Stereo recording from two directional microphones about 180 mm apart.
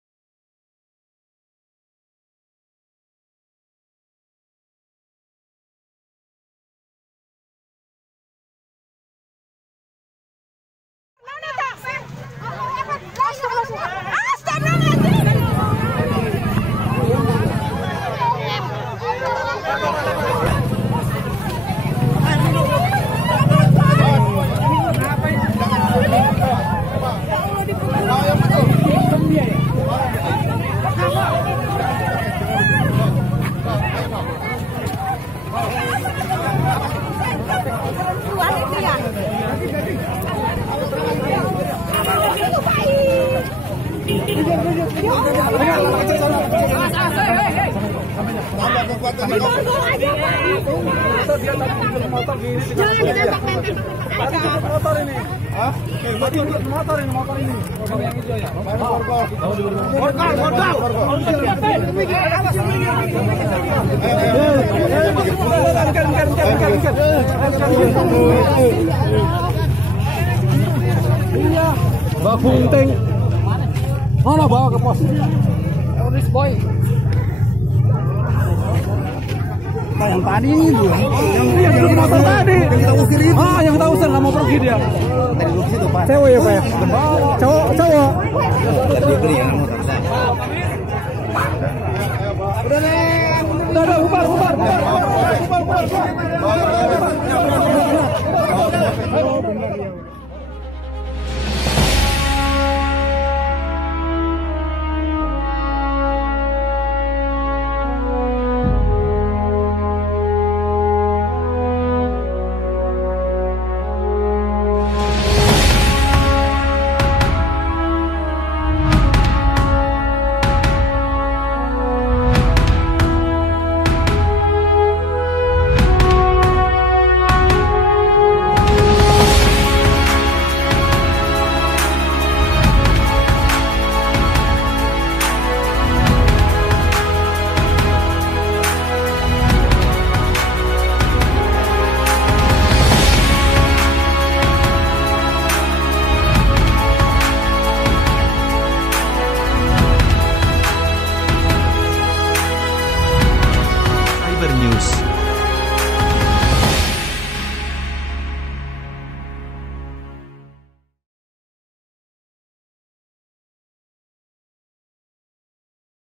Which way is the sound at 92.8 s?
50° left (ahead or behind).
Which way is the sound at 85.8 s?
20° right (ahead or behind).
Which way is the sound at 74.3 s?
10° right (ahead or behind).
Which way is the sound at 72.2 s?
25° right (ahead or behind).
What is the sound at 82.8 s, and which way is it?
Speech, 50° left (ahead or behind).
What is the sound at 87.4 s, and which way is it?
Speech, 20° right (ahead or behind).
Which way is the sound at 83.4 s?
Centre (ahead or behind).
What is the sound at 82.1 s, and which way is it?
Speech, 5° right (ahead or behind).